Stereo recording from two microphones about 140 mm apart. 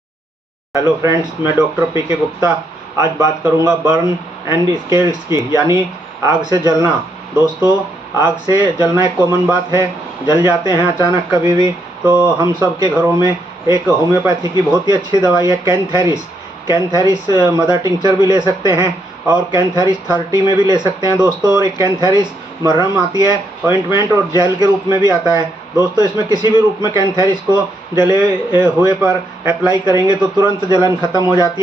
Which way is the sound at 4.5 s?
20° right (ahead or behind).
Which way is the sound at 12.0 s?
10° right (ahead or behind).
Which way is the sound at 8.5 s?
20° right (ahead or behind).